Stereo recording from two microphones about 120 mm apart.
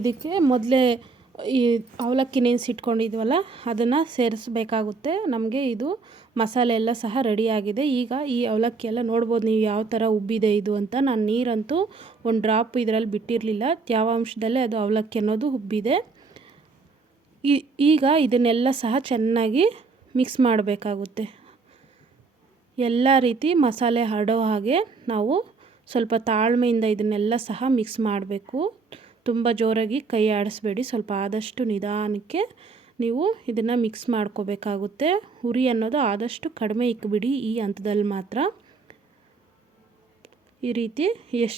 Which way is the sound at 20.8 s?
50° right (ahead or behind).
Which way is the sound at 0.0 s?
30° right (ahead or behind).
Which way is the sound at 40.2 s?
55° right (ahead or behind).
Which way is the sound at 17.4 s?
50° right (ahead or behind).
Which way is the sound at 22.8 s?
55° right (ahead or behind).